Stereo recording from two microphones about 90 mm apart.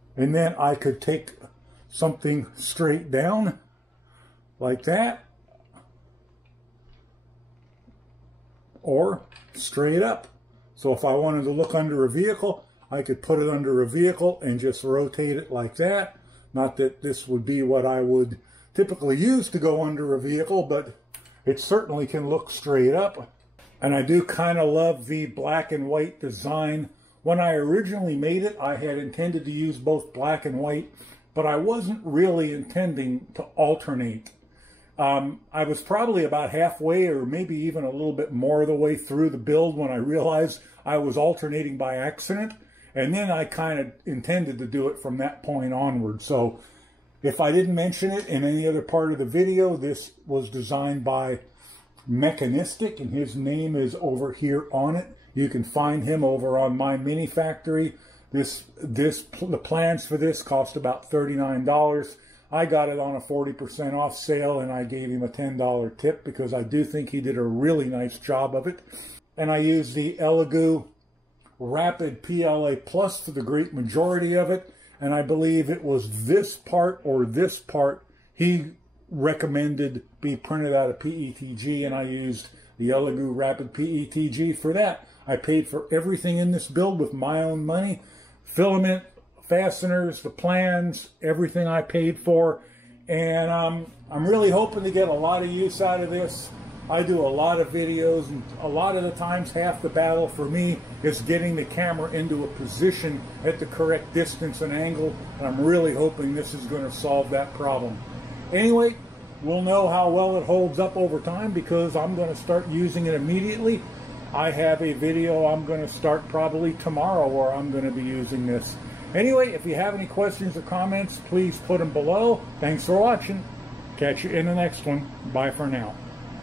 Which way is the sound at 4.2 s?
35° right (ahead or behind).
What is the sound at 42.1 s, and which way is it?
Speech, 25° right (ahead or behind).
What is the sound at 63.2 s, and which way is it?
Speech, 40° right (ahead or behind).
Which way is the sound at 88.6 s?
25° right (ahead or behind).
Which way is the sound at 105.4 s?
40° right (ahead or behind).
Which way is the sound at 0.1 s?
30° right (ahead or behind).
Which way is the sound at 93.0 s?
30° right (ahead or behind).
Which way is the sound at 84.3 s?
45° right (ahead or behind).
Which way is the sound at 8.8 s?
40° right (ahead or behind).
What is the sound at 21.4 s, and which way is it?
Speech, 35° right (ahead or behind).